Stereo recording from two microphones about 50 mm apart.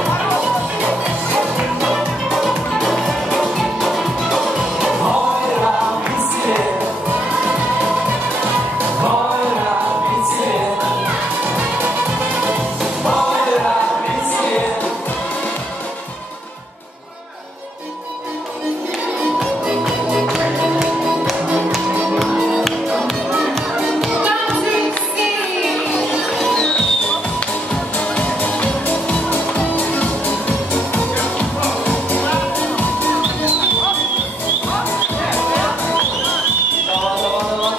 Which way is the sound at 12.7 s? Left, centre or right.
Centre.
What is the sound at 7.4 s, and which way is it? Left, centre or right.
Music, right.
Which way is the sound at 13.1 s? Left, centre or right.
Centre.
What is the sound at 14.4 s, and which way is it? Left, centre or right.
Music, left.